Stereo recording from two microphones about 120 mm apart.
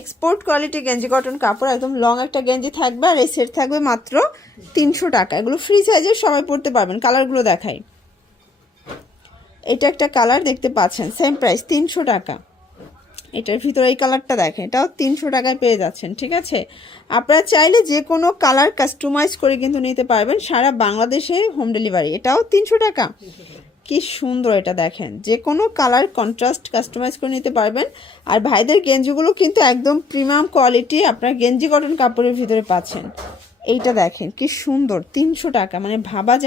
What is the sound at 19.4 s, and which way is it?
Speech, 60° left (ahead or behind).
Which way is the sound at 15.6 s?
60° left (ahead or behind).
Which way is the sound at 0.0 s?
20° left (ahead or behind).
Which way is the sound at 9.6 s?
40° left (ahead or behind).